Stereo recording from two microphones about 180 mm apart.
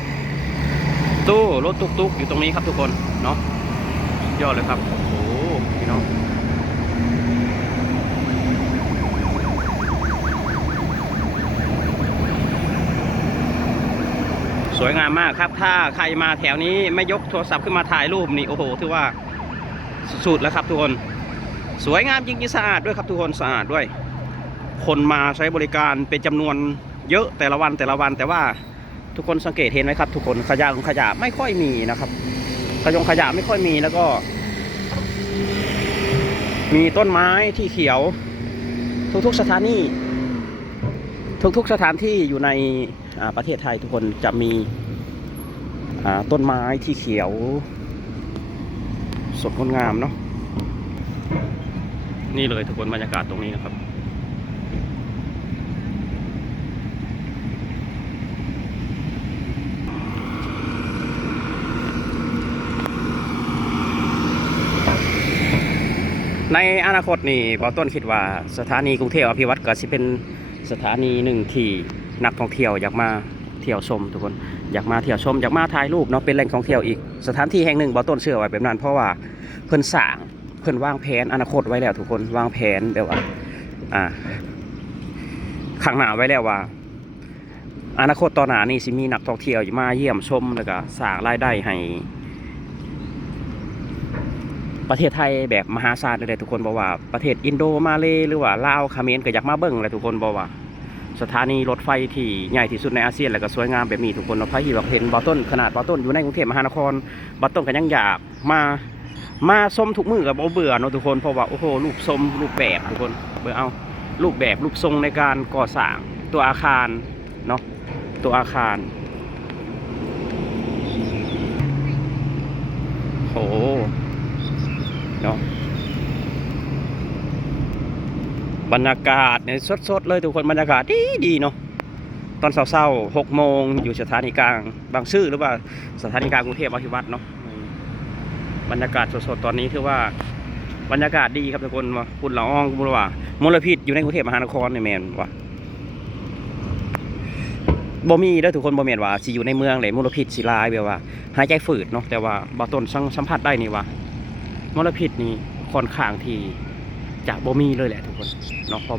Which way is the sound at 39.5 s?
25° left (ahead or behind).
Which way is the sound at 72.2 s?
5° left (ahead or behind).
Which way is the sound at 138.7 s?
Centre (ahead or behind).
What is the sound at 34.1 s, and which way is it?
Vehicle, 60° left (ahead or behind).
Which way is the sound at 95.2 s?
15° left (ahead or behind).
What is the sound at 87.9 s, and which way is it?
Speech, 5° left (ahead or behind).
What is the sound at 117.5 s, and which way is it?
Speech, 15° right (ahead or behind).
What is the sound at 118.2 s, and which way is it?
Speech, 10° left (ahead or behind).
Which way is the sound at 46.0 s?
20° left (ahead or behind).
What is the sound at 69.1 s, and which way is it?
Speech, 20° left (ahead or behind).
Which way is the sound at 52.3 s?
5° left (ahead or behind).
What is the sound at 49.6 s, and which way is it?
Speech, centre (ahead or behind).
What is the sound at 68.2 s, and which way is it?
Speech, centre (ahead or behind).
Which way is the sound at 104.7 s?
20° left (ahead or behind).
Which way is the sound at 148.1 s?
Centre (ahead or behind).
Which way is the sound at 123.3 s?
5° right (ahead or behind).